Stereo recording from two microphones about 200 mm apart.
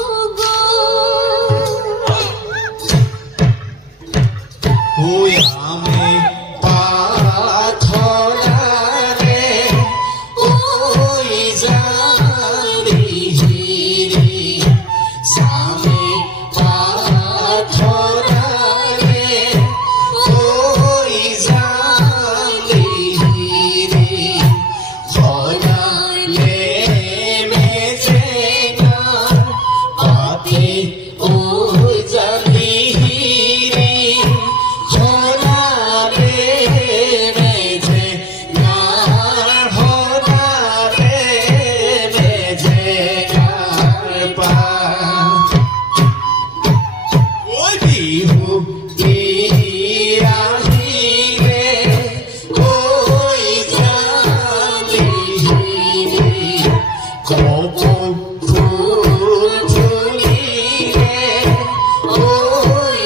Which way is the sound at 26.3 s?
25° left (ahead or behind).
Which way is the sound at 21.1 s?
20° left (ahead or behind).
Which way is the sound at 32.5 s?
25° left (ahead or behind).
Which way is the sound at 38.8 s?
30° left (ahead or behind).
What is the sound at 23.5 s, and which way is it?
Music, 20° left (ahead or behind).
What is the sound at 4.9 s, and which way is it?
Music, 20° left (ahead or behind).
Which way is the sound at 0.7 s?
15° left (ahead or behind).